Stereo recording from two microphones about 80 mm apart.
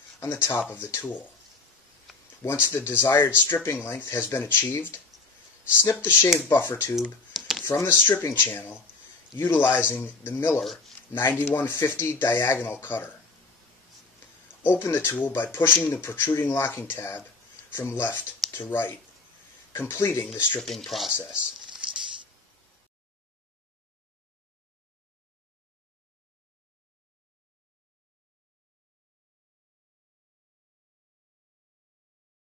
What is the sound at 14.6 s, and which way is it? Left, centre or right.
Speech, left.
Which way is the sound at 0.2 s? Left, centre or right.
Left.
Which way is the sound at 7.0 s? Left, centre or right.
Centre.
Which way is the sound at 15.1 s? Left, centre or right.
Left.